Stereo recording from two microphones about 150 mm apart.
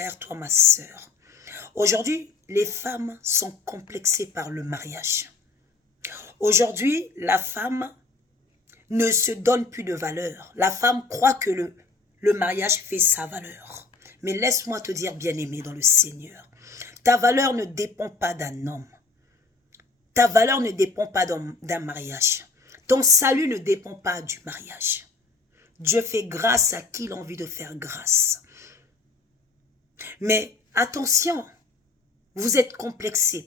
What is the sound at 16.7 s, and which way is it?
Speech, 20° right (ahead or behind).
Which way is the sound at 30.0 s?
15° right (ahead or behind).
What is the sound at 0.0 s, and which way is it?
Speech, 15° right (ahead or behind).